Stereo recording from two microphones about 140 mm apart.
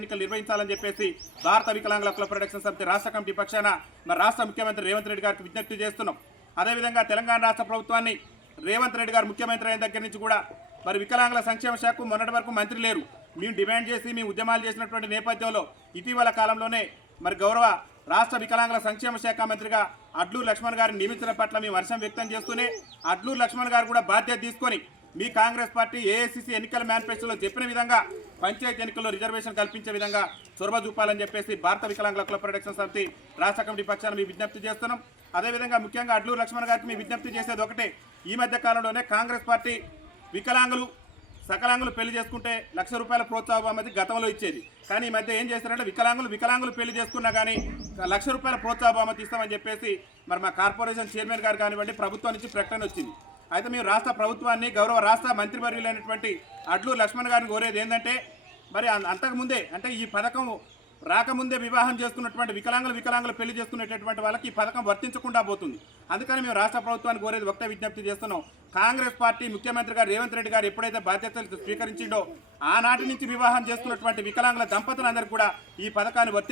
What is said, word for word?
ఎన్నికలు నిర్వహించాలని చెప్పేసి భారత వికలాంగుల హక్కుల పరిరక్షణ సమితి రాష్ట్ర కమిటీ పక్షాన మరి రాష్ట్ర ముఖ్యమంత్రి రేవంత్ రెడ్డి గారికి విజ్ఞప్తి చేస్తున్నాం. అదేవిధంగా తెలంగాణ రాష్ట్ర ప్రభుత్వాన్ని రేవంత్ రెడ్డి గారు ముఖ్యమంత్రి అయిన దగ్గర నుంచి కూడా మరి వికలాంగుల సంక్షేమ శాఖకు మొన్నటి వరకు మంత్రి లేరు. మేము డిమాండ్ చేసి మేము ఉద్యమాలు చేసినటువంటి నేపథ్యంలో ఇటీవల కాలంలోనే మరి గౌరవ రాష్ట్ర వికలాంగుల సంక్షేమ శాఖ మంత్రిగా అడ్లూరు లక్ష్మణ్ గారిని నియమించడం పట్ల మేము హర్షం వ్యక్తం చేస్తూనే అడ్లూరు లక్ష్మణ్ గారు కూడా బాధ్యత తీసుకొని మీ కాంగ్రెస్ పార్టీ ఏఐసిసి ఎన్నికల మేనిఫెస్టోలో చెప్పిన విధంగా పంచాయతీ ఎన్నికల్లో రిజర్వేషన్ కల్పించే విధంగా చొరవ చూపాలని చెప్పేసి భారత వికలాంగుల హక్కుల పరిరక్షణ సమితి రాష్ట్ర కమిటీ పక్షాన మీ విజ్ఞప్తి చేస్తున్నాం. అదేవిధంగా ముఖ్యంగా అడ్లూరు లక్ష్మణ్ గారికి మీ విజ్ఞప్తి చేసేది ఒకటే, ఈ మధ్య కాలంలోనే కాంగ్రెస్ పార్టీ వికలాంగులు సకలాంగులు పెళ్లి చేసుకుంటే లక్ష రూపాయల ప్రోత్సాహం అనేది గతంలో ఇచ్చేది. కానీ ఈ మధ్య ఏం చేస్తారంటే వికలాంగులు వికలాంగులు పెళ్లి చేసుకున్నా కానీ లక్ష రూపాయల ప్రోత్సాహ బహుమతి ఇస్తామని చెప్పేసి మరి మా కార్పొరేషన్ చైర్మన్ గారు కానివ్వండి ప్రభుత్వం నుంచి ప్రకటన వచ్చింది. అయితే మేము రాష్ట్ర ప్రభుత్వాన్ని గౌరవ రాష్ట్ర మంత్రివర్యులైనటువంటి అడ్లూరు లక్ష్మణ్ గారిని కోరేది ఏంటంటే మరి అంతకుముందే అంటే ఈ పథకం రాకముందే వివాహం చేసుకున్నటువంటి వికలాంగులు వికలాంగులు పెళ్లి చేసుకునేటటువంటి వాళ్ళకి ఈ పథకం వర్తించకుండా పోతుంది. అందుకని మేము రాష్ట్ర ప్రభుత్వానికి కోరేది ఒకటే విజ్ఞప్తి చేస్తున్నాం. కాంగ్రెస్ పార్టీ ముఖ్యమంత్రి గారు రేవంత్ రెడ్డి గారు ఎప్పుడైతే బాధ్యతలు స్వీకరించిండో ఆనాటి నుంచి వివాహం చేసుకున్నటువంటి వికలాంగుల దంపతులందరికీ కూడా ఈ పథకాన్ని వర్తి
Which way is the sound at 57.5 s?
40° left (ahead or behind).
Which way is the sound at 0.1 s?
40° left (ahead or behind).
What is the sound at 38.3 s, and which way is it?
A man's voice, 35° left (ahead or behind).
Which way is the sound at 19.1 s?
35° left (ahead or behind).